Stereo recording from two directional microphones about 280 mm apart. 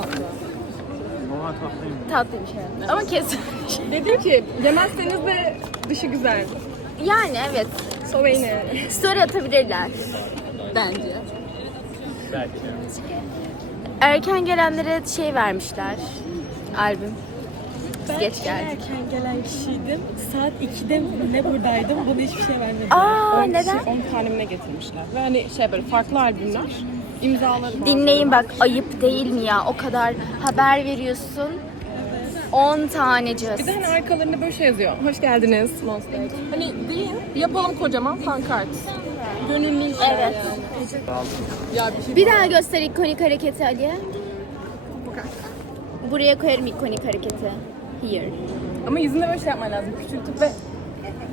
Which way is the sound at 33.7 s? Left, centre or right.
Right.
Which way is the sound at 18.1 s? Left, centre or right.
Centre.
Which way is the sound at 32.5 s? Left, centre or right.
Centre.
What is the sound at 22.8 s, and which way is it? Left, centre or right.
A woman's voice, centre.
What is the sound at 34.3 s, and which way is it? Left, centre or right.
Speech, right.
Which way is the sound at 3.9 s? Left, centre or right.
Right.